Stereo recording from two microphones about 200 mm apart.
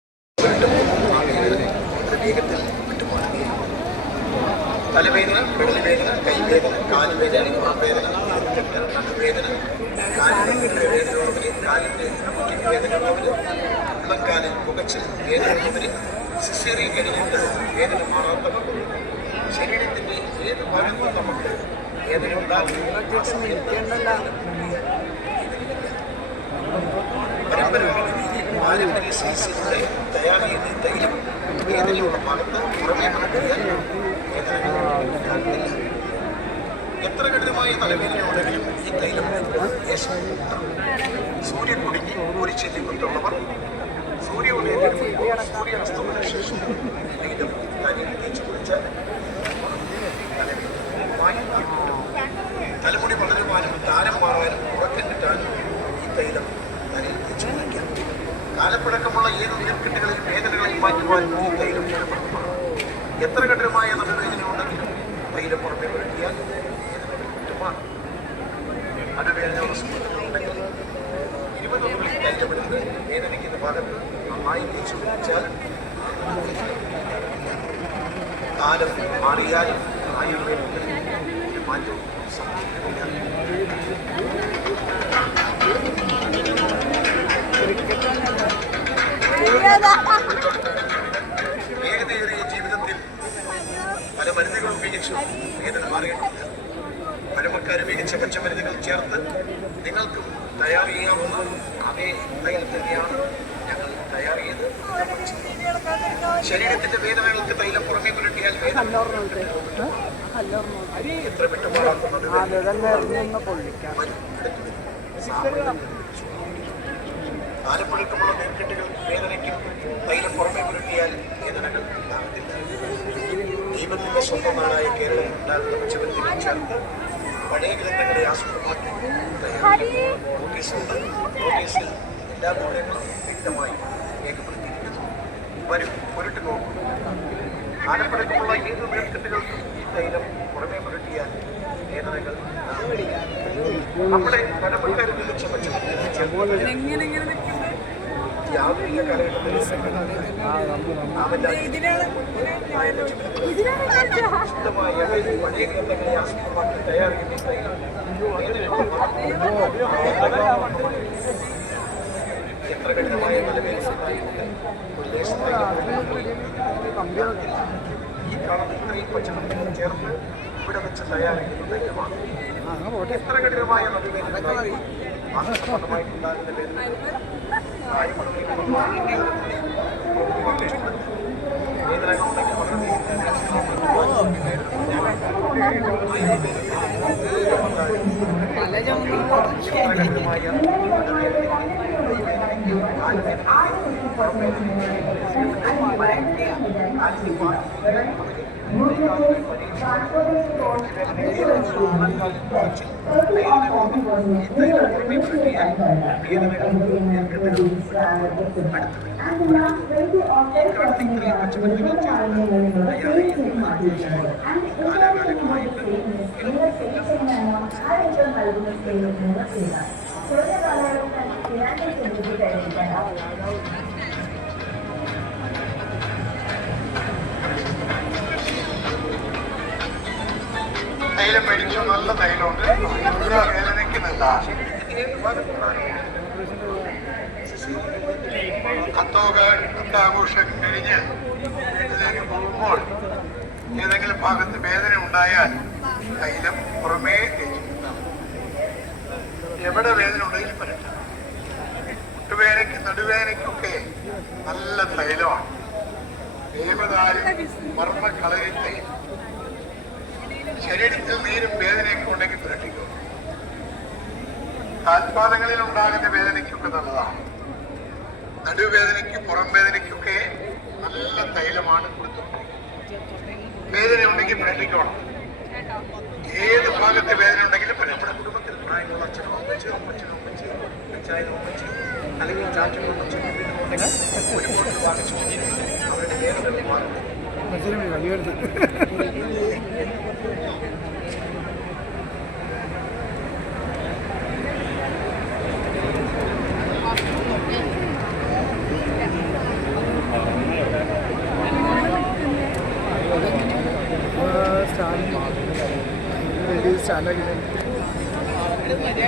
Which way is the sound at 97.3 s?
60° left (ahead or behind).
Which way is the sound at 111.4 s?
45° left (ahead or behind).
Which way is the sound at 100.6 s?
50° left (ahead or behind).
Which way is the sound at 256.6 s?
35° right (ahead or behind).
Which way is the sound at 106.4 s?
50° left (ahead or behind).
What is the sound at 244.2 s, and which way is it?
A man's voice, centre (ahead or behind).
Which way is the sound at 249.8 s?
5° left (ahead or behind).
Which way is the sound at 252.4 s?
5° left (ahead or behind).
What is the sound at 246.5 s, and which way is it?
A man's voice, 5° left (ahead or behind).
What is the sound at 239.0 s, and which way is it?
A man's voice, 30° right (ahead or behind).